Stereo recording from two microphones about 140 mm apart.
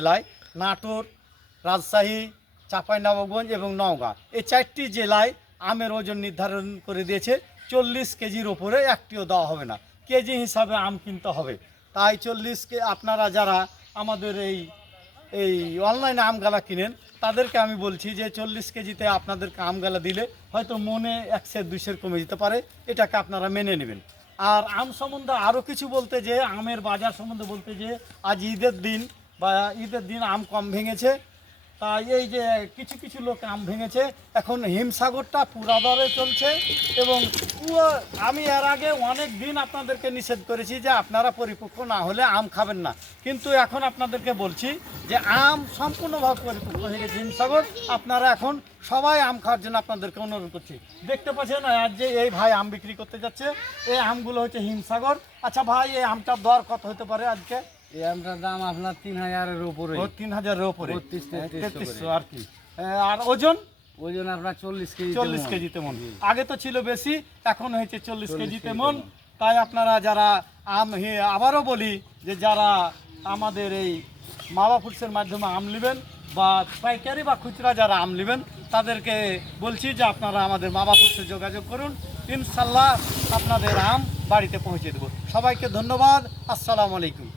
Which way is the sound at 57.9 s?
10° left (ahead or behind).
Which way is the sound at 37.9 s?
15° right (ahead or behind).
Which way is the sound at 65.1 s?
15° right (ahead or behind).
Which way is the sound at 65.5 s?
10° right (ahead or behind).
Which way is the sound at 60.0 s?
10° right (ahead or behind).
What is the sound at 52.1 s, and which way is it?
Speech, 15° right (ahead or behind).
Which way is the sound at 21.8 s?
20° right (ahead or behind).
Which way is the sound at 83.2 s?
40° right (ahead or behind).